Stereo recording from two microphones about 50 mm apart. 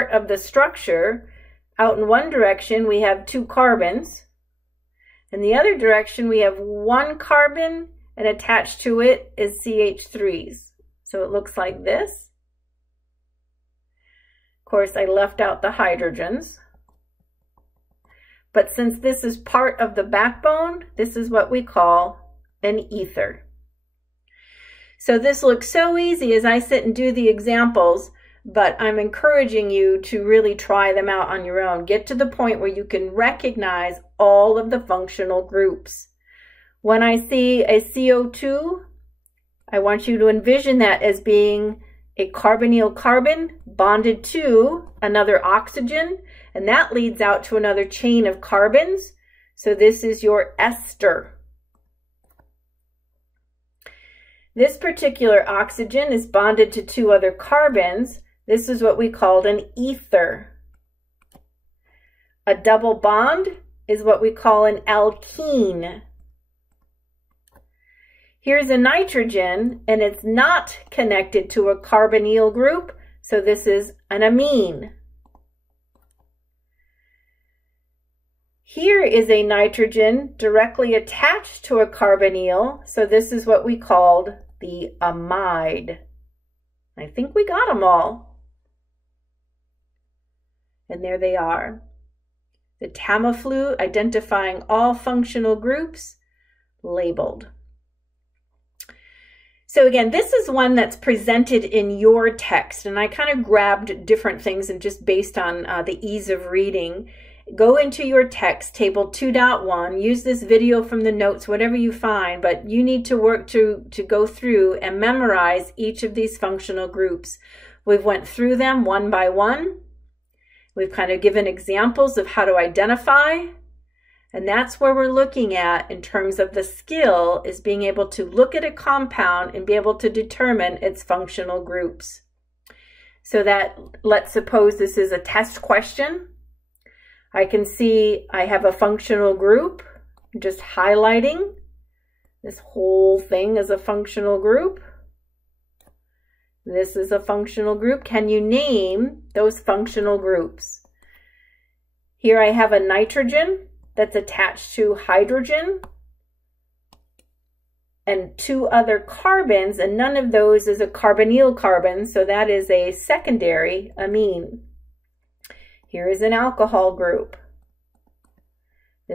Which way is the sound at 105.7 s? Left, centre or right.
Centre.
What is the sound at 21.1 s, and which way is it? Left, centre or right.
Speech, left.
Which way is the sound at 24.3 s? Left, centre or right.
Left.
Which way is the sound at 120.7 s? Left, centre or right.
Centre.